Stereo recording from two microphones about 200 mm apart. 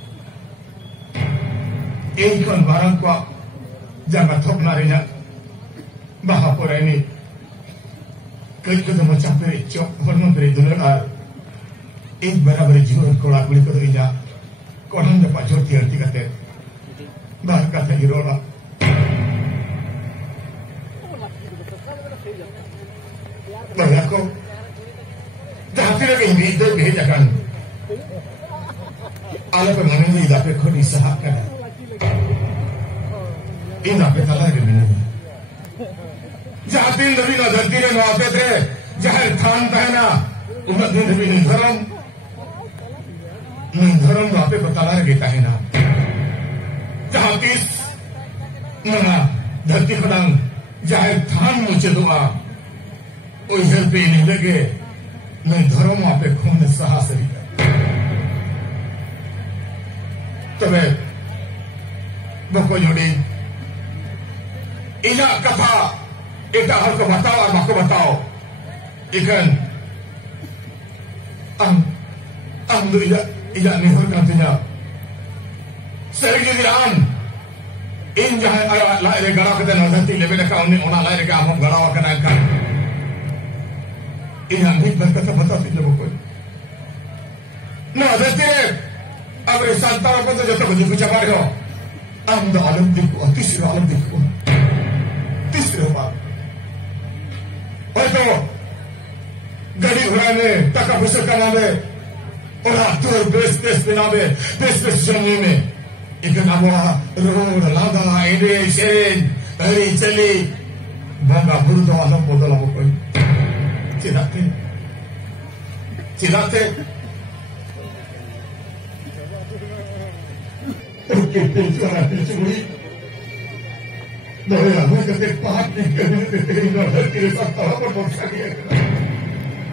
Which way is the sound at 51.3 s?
65° right (ahead or behind).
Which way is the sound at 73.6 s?
70° right (ahead or behind).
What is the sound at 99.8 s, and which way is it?
Speech, 60° right (ahead or behind).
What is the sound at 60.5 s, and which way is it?
A man's voice, 60° right (ahead or behind).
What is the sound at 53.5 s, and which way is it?
A man's voice, 65° right (ahead or behind).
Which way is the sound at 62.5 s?
70° right (ahead or behind).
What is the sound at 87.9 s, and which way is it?
Speech, 55° right (ahead or behind).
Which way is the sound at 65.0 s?
60° right (ahead or behind).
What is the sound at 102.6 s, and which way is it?
Speech, 60° right (ahead or behind).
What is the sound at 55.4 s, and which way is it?
A man's voice, 65° right (ahead or behind).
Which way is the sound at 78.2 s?
60° right (ahead or behind).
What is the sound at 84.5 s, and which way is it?
A man's voice, 55° right (ahead or behind).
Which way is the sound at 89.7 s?
60° right (ahead or behind).